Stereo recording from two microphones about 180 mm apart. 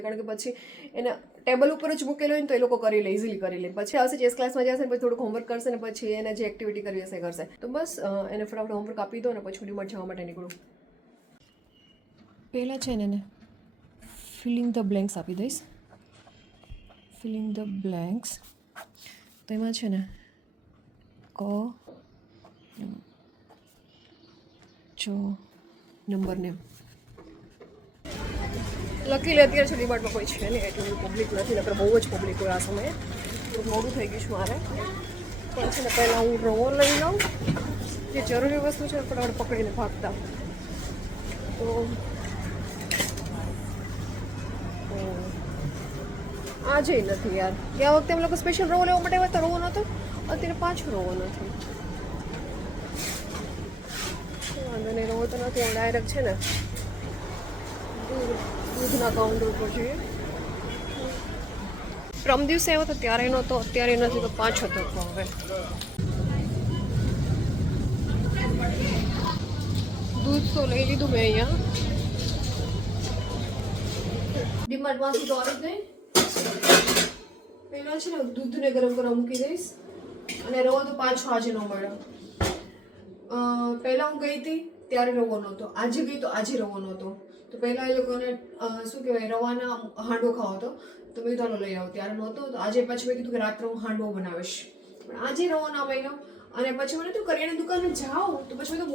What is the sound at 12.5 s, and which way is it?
A woman's voice, 35° right (ahead or behind).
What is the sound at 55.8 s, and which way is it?
A woman's voice, 15° right (ahead or behind).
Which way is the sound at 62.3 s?
15° right (ahead or behind).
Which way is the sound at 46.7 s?
20° right (ahead or behind).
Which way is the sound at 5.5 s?
15° right (ahead or behind).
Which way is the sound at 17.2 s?
35° right (ahead or behind).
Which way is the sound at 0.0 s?
10° right (ahead or behind).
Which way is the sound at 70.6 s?
5° right (ahead or behind).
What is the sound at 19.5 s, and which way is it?
A woman's voice, 45° right (ahead or behind).